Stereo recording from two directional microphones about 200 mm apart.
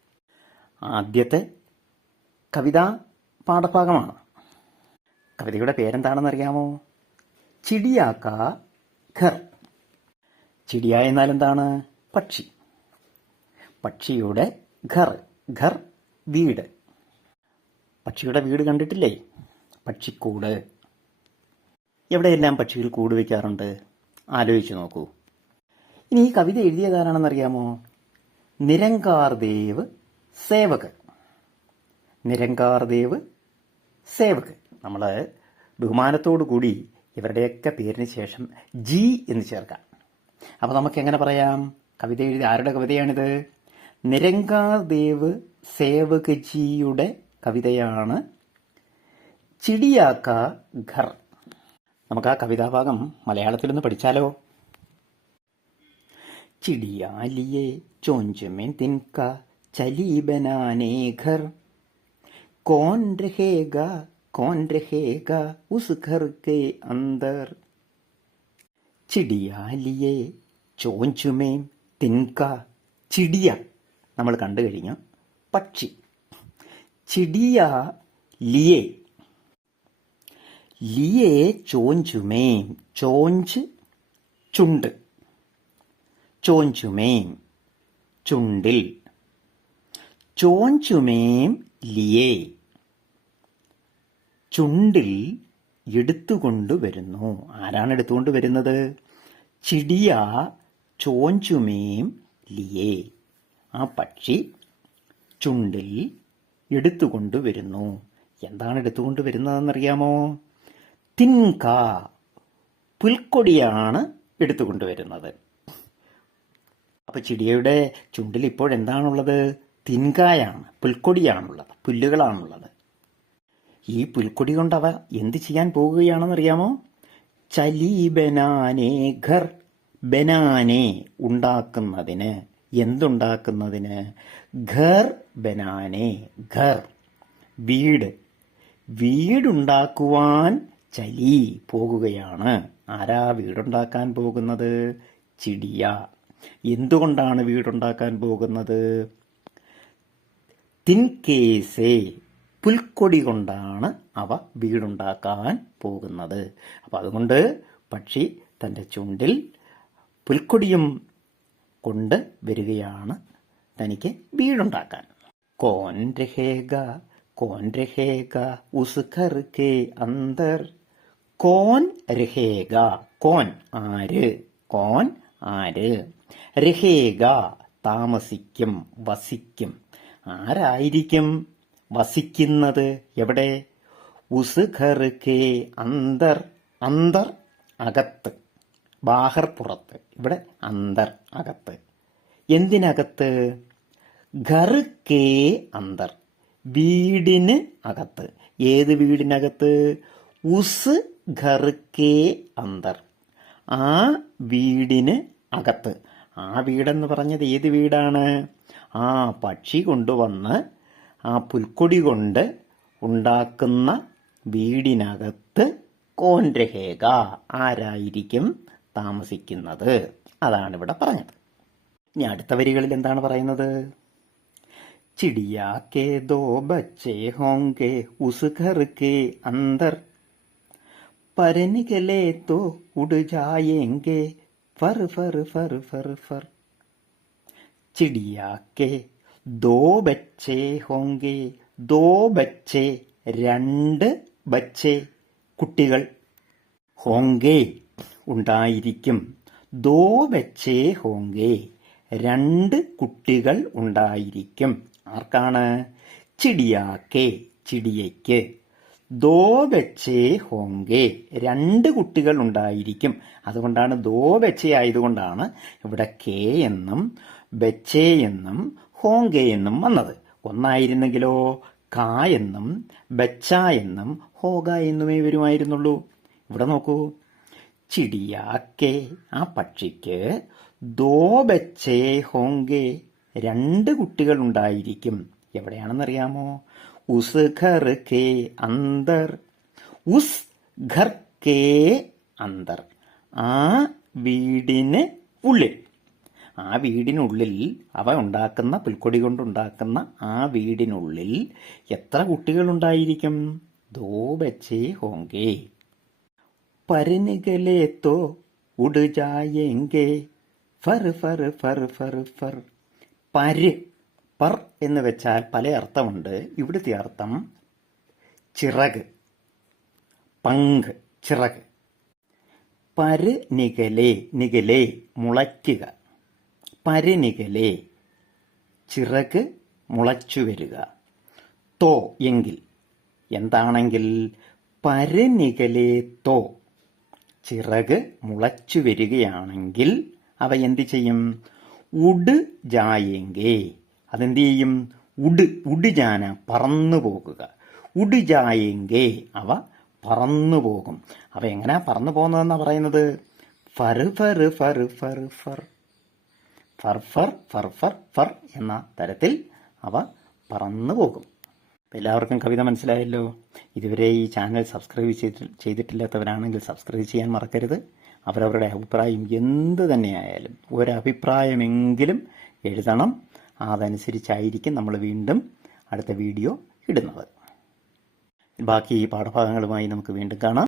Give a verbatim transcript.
ആദ്യത്തെ കവിതാ പാഠഭാഗമാണ്. കവിതയുടെ പേരെന്താണെന്നറിയാമോ? ചിടിയാ കാ ഘർ. ചിടിയ എന്നാൽ എന്താണ്? പക്ഷി. പക്ഷിയുടെ ഘർ. ഘർ വീട്. പക്ഷിയുടെ വീട് കണ്ടിട്ടില്ലേ? പക്ഷിക്കൂട്. എവിടെയെല്ലാം പക്ഷികൾ കൂട് വയ്ക്കാറുണ്ട്? ആലോചിച്ച് നോക്കൂ. ഇനി ഈ കവിത എഴുതിയതാരാണെന്നറിയാമോ? നിരങ്കാർദേവ് സേവക്. നിരങ്കാർദേവ് സേവക്. നമ്മൾ ബഹുമാനത്തോടു കൂടി ഇവരുടെയൊക്കെ പേരിന് ശേഷം ജി എന്ന് ചേർക്കാം. അപ്പോൾ നമുക്ക് എങ്ങനെ പറയാം? കവിത എഴുതി ആരുടെ കവിതയാണിത്? നിരങ്കാർദേവ് സേവക് ജിയുടെ കവിതയാണ് ചിടിയാ കാ ഘർ. നമുക്ക് ആ കവിതാഭാഗം മലയാളത്തിലൊന്ന് പഠിച്ചാലോ? चिड़िया लिए चोंच में तिनका चली बनाने घर, कौन रहेगा कौन रहेगा उस घर के अंदर. चिड़िया लिए चोंच में तिनका. ചിടിയ നമ്മൾ കണ്ടു കഴിഞ്ഞു, പക്ഷി. ചിടിയ ലിയേ. ലിയേ ചോഞ്ചുമേ. ചോഞ്ച് ചുണ്ട്. ചോഞ്ചുമേം ചുണ്ടിൽ. ചോഞ്ചുമേം ലിയേ ചുണ്ടിൽ എടുത്തുകൊണ്ടുവരുന്നു. ആരാണ് എടുത്തുകൊണ്ടുവരുന്നത്? ചിടിയ ചോഞ്ചുമേം ലിയേ. ആ പക്ഷി ചുണ്ടിൽ എടുത്തുകൊണ്ടുവരുന്നു. എന്താണ് എടുത്തുകൊണ്ടുവരുന്നതെന്നറിയാമോ? തിൻക. പുൽക്കൊടിയാണ് എടുത്തുകൊണ്ടുവരുന്നത്. അപ്പൊ ചിടിയയുടെ ചുണ്ടിൽ ഇപ്പോഴെന്താണുള്ളത്? തിൻകായാണ്, പുൽക്കൊടിയാണുള്ളത്, പുല്ലുകളാണുള്ളത്. ഈ പുൽക്കൊടി കൊണ്ട് അവ എന്ത് ചെയ്യാൻ പോകുകയാണെന്നറിയാമോ? ചലി ബനാനേ ഘർ. ബനാനെ ഉണ്ടാക്കുന്നതിന്. എന്തുണ്ടാക്കുന്നതിന്? ഘർ ബനാനെ. ഘർ വീട്. വീടുണ്ടാക്കുവാൻ ചലി പോകുകയാണ്. ആരാ വീടുണ്ടാക്കാൻ പോകുന്നത്? ചിടിയ. എന്തുകൊണ്ടാണ് വീടുണ്ടാക്കാൻ പോകുന്നത്? തിൻകേസേ. പുൽക്കൊടി കൊണ്ടാണ് അവ വീടുണ്ടാക്കാൻ പോകുന്നത്. അപ്പം അതുകൊണ്ട് പക്ഷി തൻ്റെ ചുണ്ടിൽ പുൽക്കൊടിയും കൊണ്ട് വരികയാണ് തനിക്ക് വീടുണ്ടാക്കാൻ. കോൻ രഹേഗ കോൻ രഹേഗ ഉസ് ഘർ കേ അന്തർ. കോൻ രഹേഗ. കോൻ ആര്? കോൻ ആര്? രഹേഗ താമസിക്കും, വസിക്കും. ആരായിരിക്കും വസിക്കുന്നത്? എവിടെ? ഉസ് ഘർ കേ അന്തർ. അന്തർ അകത്ത്, ബാഹർ പുറത്ത്. ഇവിടെ അന്തർ അകത്ത്. എന്തിനകത്ത്? ഘർ കേ അന്തർ, വീടിന് അകത്ത്. ഏത് വീടിനകത്ത്? ഉസ് ഘർ കേ അന്തർ, ആ വീടിന് അകത്ത്. ആ വീടെന്ന് പറഞ്ഞത് ഏത് വീടാണ്? ആ പക്ഷി കൊണ്ടുവന്ന് ആ പുൽക്കൊടി കൊണ്ട് ഉണ്ടാക്കുന്ന വീടിനകത്ത് കോൻ രഹേഗ, ആരായിരിക്കും താമസിക്കുന്നത്? അതാണ് ഇവിടെ പറഞ്ഞത്. ഇനി അടുത്ത വരികളിൽ എന്താണ് പറയുന്നത്? ചിടിയാ കേ ദോ ബച്ചേ ഹോംഗേ ഉസ് ഘർ കേ അന്തർ, पर निकले तो उड़ जाएंगे फर फर फर फर फर. चिड़िया के दो बच्चे होंगे. दो बच्चे, രണ്ട് ബച്ചെ, കുട്ടികൾ. ഹോങ്കേ, ഉണ്ടായിരിക്കും. ദോ ബച്ചേ ഹോങ്കേ, രണ്ട് കുട്ടികൾ ഉണ്ടായിരിക്കും. ആർക്കാണ്? ചിടിയാക്കേ, ചിടിയയ്ക്ക്. ദോ ബച്ചേ ഹോങ്കേ, രണ്ട് കുട്ടികൾ ഉണ്ടായിരിക്കും. അതുകൊണ്ടാണ് ദോ ബച്ചേ ആയതുകൊണ്ടാണ് ഇവിടെ കേ എന്നും ബച്ചേ എന്നും ഹോങ്കേ എന്നും വന്നത്. ഒന്നായിരുന്നെങ്കിലോ കാ എന്നും ബച്ച എന്നും ഹോഗ എന്നുമേ വരുമായിരുന്നുള്ളൂ. ഇവിടെ നോക്കൂ, ചിടിയാക്കേ, ആ പക്ഷിക്ക് ദോ ബച്ചേ ഹോങ്കേ, രണ്ട് കുട്ടികൾ ഉണ്ടായിരിക്കും. എവിടെയാണെന്നറിയാമോ? ഉസ് ഘർ കേ അന്തർ. ഉസ് ഘർ കേ അന്തർ, ആ വീടിന് ഉള്ളിൽ. ആ വീടിനുള്ളിൽ, അവ ഉണ്ടാക്കുന്ന പുൽക്കൊടി കൊണ്ടുണ്ടാക്കുന്ന ആ വീടിനുള്ളിൽ എത്ര കുട്ടികൾ ഉണ്ടായിരിക്കും? ദോ ബച്ചേ ഹോങ്കേ. പരനികലേ തോ ഉഡ് ജായേംഗേ fir fir fir fir fir. പര്, പർ എന്ന് വെച്ചാൽ പല അർത്ഥമുണ്ട്. ഇവിടുത്തെ അർത്ഥം ചിറക്, പങ്ക്, ചിറക്. പര് നികലേ, നികലേ മുളയ്ക്കുക. പര് നികലേ ചിറക് മുളച്ചു വരിക. തോ എങ്കിൽ, എന്താണെങ്കിൽ? പര് നികലേ തോ, ചിറക് മുളച്ചു വരികയാണെങ്കിൽ അവ എന്ത് ചെയ്യും? ഉഡ് ജായെങ്കേ, അതെന്ത് ചെയ്യും? ഉഡ്, ഉഡ് ജാന, പറന്നു പോകുക. ഉഡ് ജായെങ്കേ, അവ പറന്നു പോകും. അവ എങ്ങനെയാ പറന്നു പോകുന്നതെന്നാ പറയുന്നത്? Fir fir fir fir fir fir fir fir fir fir എന്ന തരത്തിൽ അവ പറന്നു പോകും. എല്ലാവർക്കും കവിത മനസ്സിലായല്ലോ. ഇതുവരെ ഈ ചാനൽ സബ്സ്ക്രൈബ് ചെയ്തിട്ടില്ലാത്തവരാണെങ്കിൽ സബ്സ്ക്രൈബ് ചെയ്യാൻ മറക്കരുത്. അവരവരുടെ അഭിപ്രായം എന്ത് തന്നെയായാലും ഒരഭിപ്രായമെങ്കിലും എഴുതണം. അതനുസരിച്ചായിരിക്കും നമ്മൾ വീണ്ടും അടുത്ത വീഡിയോ ഇടുന്നത്. ബാക്കി ഈ പാഠഭാഗങ്ങളുമായി നമുക്ക് വീണ്ടും കാണാം.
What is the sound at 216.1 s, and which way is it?
Speech, 10° right (ahead or behind).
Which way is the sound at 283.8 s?
30° right (ahead or behind).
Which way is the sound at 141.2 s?
35° right (ahead or behind).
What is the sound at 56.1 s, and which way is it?
Speech, 15° right (ahead or behind).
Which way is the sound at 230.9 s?
30° right (ahead or behind).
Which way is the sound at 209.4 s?
30° right (ahead or behind).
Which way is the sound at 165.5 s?
25° right (ahead or behind).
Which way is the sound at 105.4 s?
30° right (ahead or behind).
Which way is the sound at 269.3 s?
20° right (ahead or behind).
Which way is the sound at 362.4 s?
35° right (ahead or behind).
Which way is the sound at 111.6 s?
35° right (ahead or behind).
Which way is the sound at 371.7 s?
10° right (ahead or behind).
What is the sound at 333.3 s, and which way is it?
Speech, 25° right (ahead or behind).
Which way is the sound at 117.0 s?
15° right (ahead or behind).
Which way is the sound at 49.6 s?
20° right (ahead or behind).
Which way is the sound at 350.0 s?
30° right (ahead or behind).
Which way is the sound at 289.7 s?
30° right (ahead or behind).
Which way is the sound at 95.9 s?
25° right (ahead or behind).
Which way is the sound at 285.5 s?
30° right (ahead or behind).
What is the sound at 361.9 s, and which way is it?
Speech, 15° right (ahead or behind).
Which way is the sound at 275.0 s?
30° right (ahead or behind).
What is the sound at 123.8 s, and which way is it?
Speech, 25° right (ahead or behind).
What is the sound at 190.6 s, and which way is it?
Speech, 25° right (ahead or behind).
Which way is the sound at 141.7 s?
20° right (ahead or behind).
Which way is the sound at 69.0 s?
20° right (ahead or behind).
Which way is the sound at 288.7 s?
20° right (ahead or behind).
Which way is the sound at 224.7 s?
25° right (ahead or behind).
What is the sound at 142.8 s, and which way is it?
A man's voice, 25° right (ahead or behind).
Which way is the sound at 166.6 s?
30° right (ahead or behind).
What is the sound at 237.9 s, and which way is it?
Speech, 30° right (ahead or behind).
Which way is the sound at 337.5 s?
25° right (ahead or behind).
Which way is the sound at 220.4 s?
25° right (ahead or behind).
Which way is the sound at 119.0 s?
30° right (ahead or behind).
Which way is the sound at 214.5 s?
25° right (ahead or behind).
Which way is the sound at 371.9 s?
25° right (ahead or behind).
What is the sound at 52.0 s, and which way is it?
Speech, 20° right (ahead or behind).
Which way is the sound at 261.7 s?
25° right (ahead or behind).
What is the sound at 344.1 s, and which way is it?
Speech, 20° right (ahead or behind).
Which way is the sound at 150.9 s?
25° right (ahead or behind).